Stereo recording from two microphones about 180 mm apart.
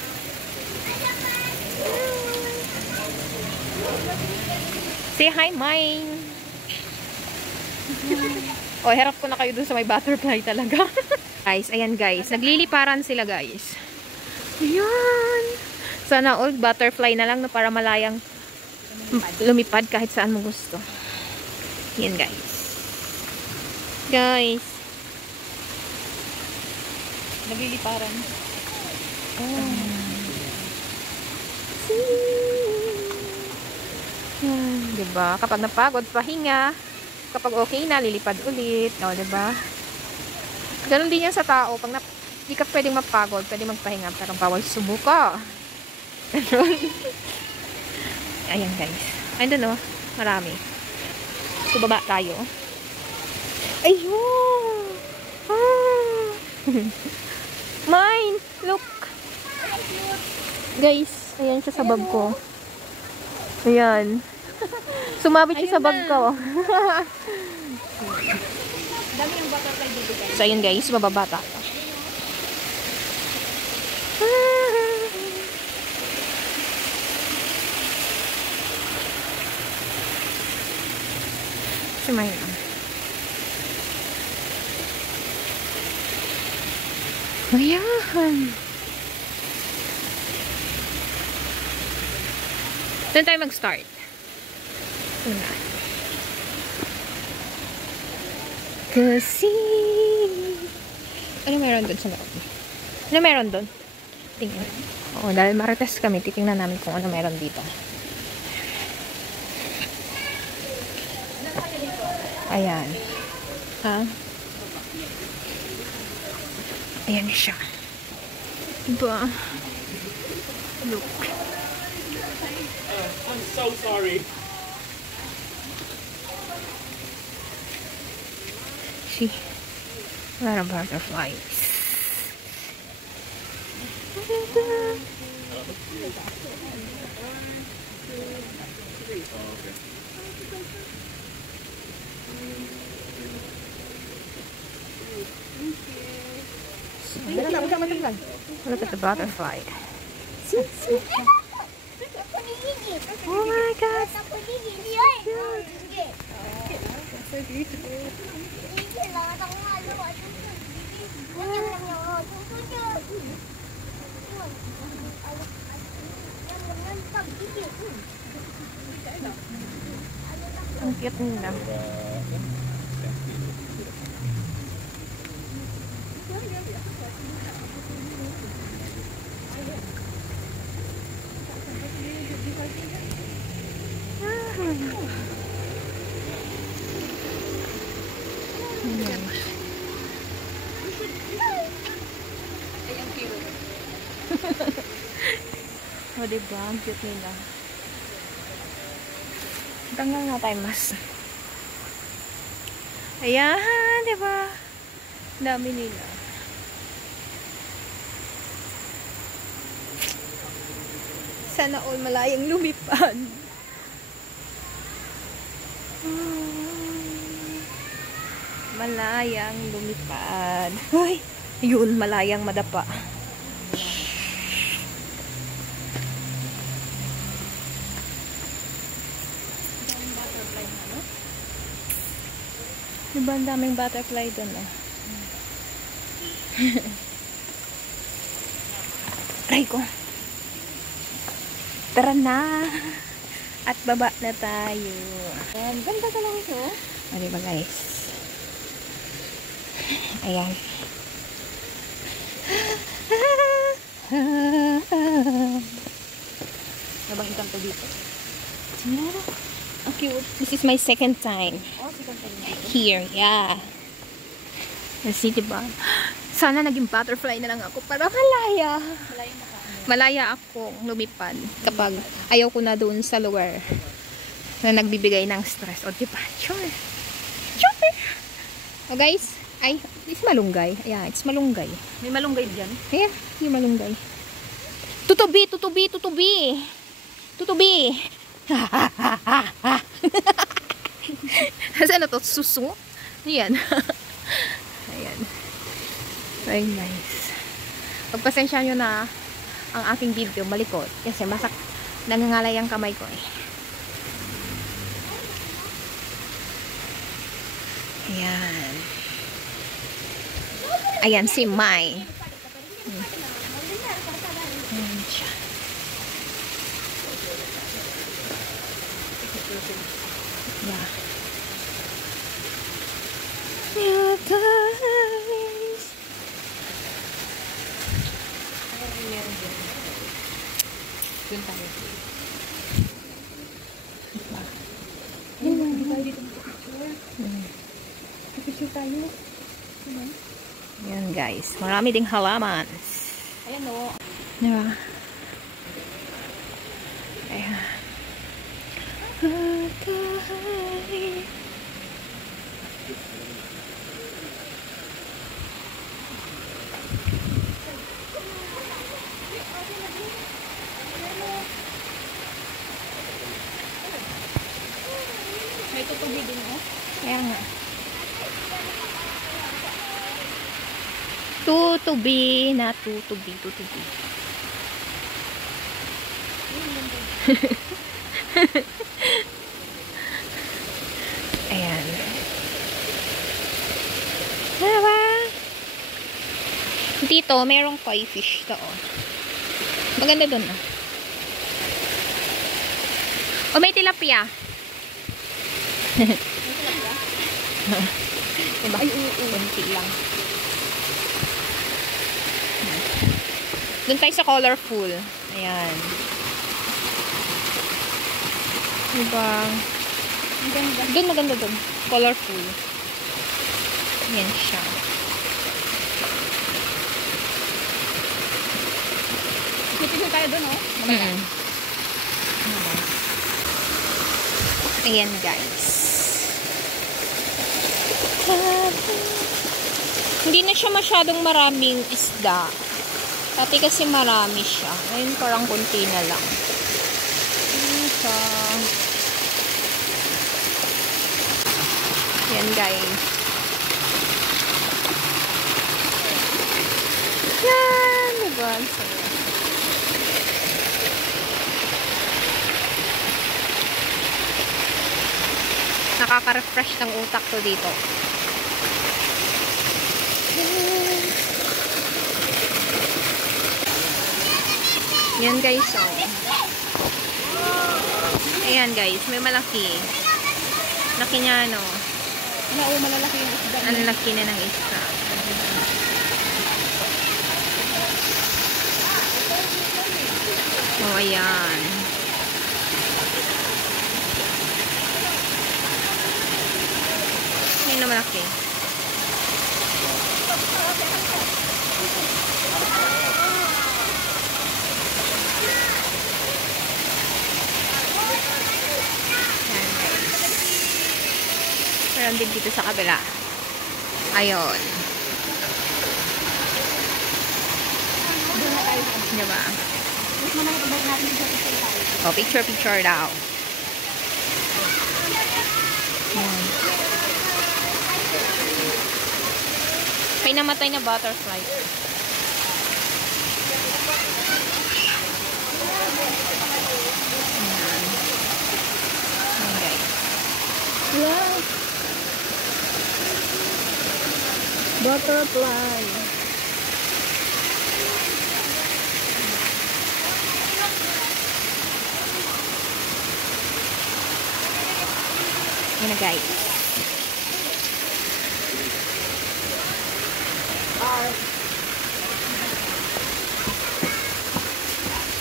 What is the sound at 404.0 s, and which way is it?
Speech, 35° left (ahead or behind).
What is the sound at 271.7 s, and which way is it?
Speech, 45° left (ahead or behind).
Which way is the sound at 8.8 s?
15° left (ahead or behind).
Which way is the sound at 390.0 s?
50° left (ahead or behind).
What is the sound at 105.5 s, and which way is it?
Speech, 5° left (ahead or behind).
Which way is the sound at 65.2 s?
5° left (ahead or behind).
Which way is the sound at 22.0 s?
10° left (ahead or behind).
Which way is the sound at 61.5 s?
25° right (ahead or behind).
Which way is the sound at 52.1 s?
5° left (ahead or behind).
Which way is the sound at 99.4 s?
20° left (ahead or behind).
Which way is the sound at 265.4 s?
10° left (ahead or behind).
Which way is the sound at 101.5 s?
40° left (ahead or behind).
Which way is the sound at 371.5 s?
40° left (ahead or behind).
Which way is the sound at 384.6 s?
20° left (ahead or behind).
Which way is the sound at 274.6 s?
40° left (ahead or behind).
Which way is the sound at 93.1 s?
Centre (ahead or behind).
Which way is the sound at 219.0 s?
10° right (ahead or behind).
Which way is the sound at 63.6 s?
Centre (ahead or behind).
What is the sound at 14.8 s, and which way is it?
Speech, 5° left (ahead or behind).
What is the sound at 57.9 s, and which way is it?
Speech, 25° right (ahead or behind).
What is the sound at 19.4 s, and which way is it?
Speech, 5° left (ahead or behind).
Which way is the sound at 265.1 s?
25° left (ahead or behind).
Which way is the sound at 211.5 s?
15° right (ahead or behind).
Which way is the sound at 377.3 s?
25° left (ahead or behind).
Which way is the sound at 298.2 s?
20° left (ahead or behind).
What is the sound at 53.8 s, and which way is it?
Speech, 15° left (ahead or behind).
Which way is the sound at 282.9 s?
50° left (ahead or behind).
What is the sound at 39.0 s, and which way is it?
Speech, 15° right (ahead or behind).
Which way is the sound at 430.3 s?
35° left (ahead or behind).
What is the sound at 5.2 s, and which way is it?
Speech, 10° left (ahead or behind).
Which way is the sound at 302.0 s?
20° left (ahead or behind).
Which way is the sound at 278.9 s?
45° left (ahead or behind).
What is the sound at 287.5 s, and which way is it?
Speech, 25° left (ahead or behind).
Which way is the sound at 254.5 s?
50° left (ahead or behind).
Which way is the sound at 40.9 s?
5° right (ahead or behind).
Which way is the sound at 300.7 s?
20° left (ahead or behind).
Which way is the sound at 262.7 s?
45° left (ahead or behind).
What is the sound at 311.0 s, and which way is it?
Speech, 20° left (ahead or behind).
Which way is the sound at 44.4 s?
10° right (ahead or behind).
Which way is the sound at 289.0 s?
15° left (ahead or behind).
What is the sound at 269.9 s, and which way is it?
Speech, 25° left (ahead or behind).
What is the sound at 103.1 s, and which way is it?
Speech, 15° left (ahead or behind).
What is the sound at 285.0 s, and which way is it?
Speech, 15° left (ahead or behind).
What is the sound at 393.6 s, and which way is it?
Speech, 10° left (ahead or behind).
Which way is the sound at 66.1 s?
10° right (ahead or behind).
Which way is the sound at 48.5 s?
5° left (ahead or behind).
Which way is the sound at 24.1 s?
5° left (ahead or behind).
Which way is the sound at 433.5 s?
40° left (ahead or behind).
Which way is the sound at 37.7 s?
5° right (ahead or behind).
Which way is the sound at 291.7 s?
Centre (ahead or behind).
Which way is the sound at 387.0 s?
25° left (ahead or behind).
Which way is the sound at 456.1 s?
15° left (ahead or behind).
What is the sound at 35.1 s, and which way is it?
Speech, 20° right (ahead or behind).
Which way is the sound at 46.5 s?
Centre (ahead or behind).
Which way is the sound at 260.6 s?
35° left (ahead or behind).